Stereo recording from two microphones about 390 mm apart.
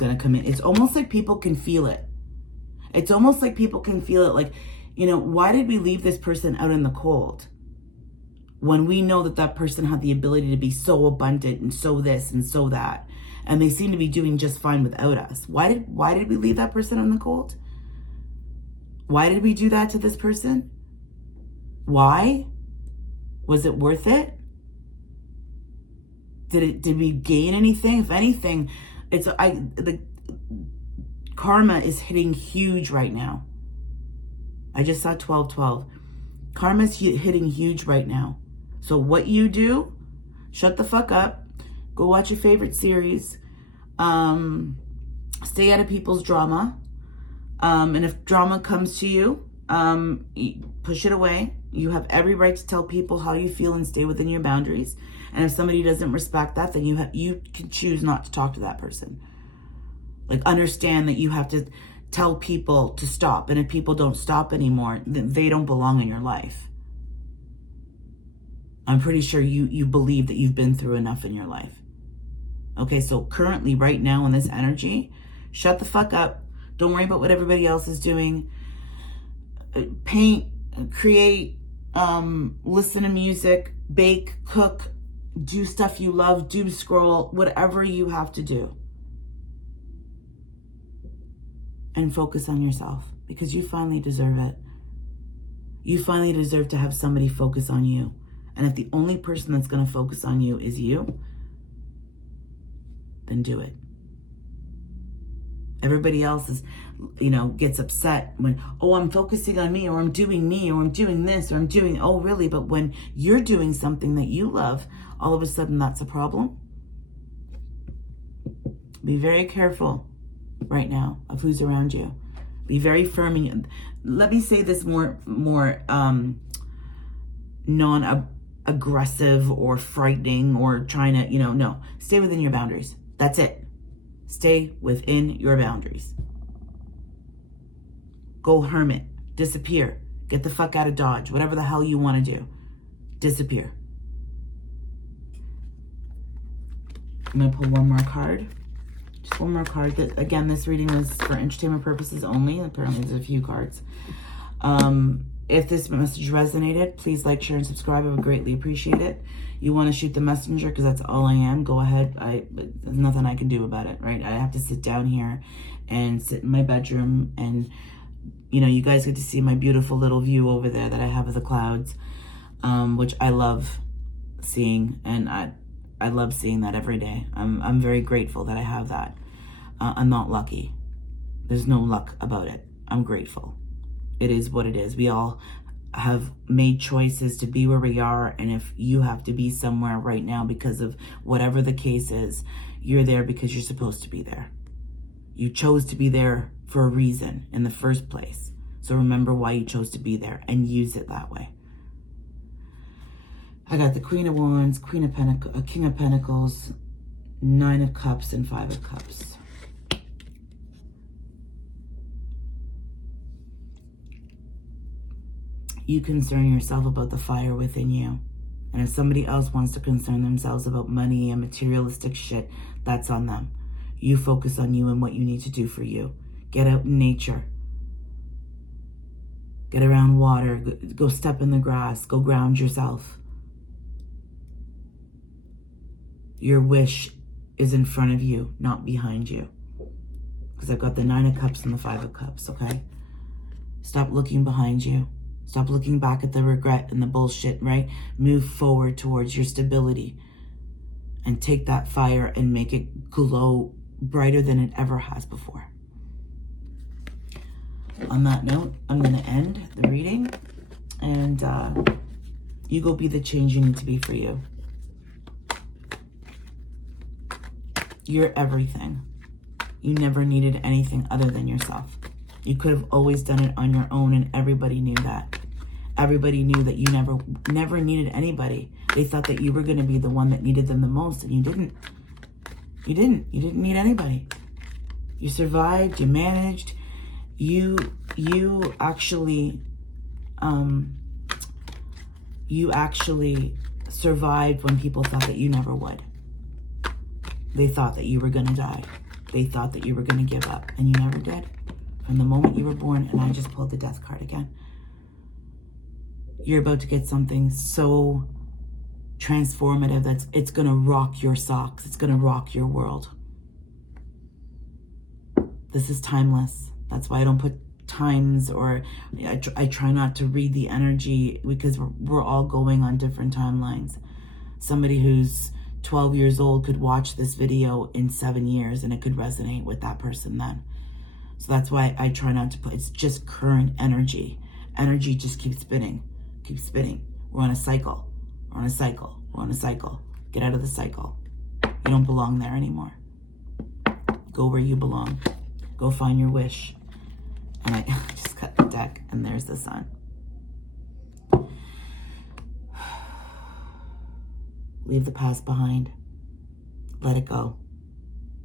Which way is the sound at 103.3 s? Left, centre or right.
Centre.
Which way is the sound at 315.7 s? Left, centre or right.
Centre.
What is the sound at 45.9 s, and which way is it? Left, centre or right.
Speech, centre.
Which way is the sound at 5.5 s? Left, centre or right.
Centre.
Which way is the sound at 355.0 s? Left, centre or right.
Centre.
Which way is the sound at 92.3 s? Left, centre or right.
Centre.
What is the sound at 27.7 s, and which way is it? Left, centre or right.
Speech, centre.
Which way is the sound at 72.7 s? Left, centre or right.
Centre.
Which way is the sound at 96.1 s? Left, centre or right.
Centre.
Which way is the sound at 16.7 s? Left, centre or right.
Centre.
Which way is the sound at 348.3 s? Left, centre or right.
Centre.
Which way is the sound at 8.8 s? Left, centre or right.
Centre.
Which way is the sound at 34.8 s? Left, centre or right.
Centre.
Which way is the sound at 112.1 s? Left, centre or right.
Centre.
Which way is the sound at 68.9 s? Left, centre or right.
Centre.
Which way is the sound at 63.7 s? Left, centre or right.
Centre.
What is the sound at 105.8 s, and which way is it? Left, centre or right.
Speech, centre.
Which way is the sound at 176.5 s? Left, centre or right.
Centre.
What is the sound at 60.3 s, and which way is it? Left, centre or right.
Speech, centre.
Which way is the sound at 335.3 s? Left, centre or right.
Centre.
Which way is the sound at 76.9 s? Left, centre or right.
Centre.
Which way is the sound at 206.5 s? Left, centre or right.
Centre.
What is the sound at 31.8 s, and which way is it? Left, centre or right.
Speech, centre.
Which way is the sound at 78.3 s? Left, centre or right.
Centre.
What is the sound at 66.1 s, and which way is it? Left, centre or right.
Speech, centre.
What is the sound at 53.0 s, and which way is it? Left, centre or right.
Speech, centre.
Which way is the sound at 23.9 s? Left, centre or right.
Centre.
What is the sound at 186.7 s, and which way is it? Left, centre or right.
Speech, centre.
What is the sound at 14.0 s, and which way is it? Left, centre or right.
Speech, centre.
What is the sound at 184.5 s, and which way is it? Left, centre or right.
Speech, centre.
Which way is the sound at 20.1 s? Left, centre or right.
Centre.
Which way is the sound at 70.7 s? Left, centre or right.
Centre.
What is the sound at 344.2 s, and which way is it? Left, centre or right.
Speech, centre.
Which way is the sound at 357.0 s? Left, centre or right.
Centre.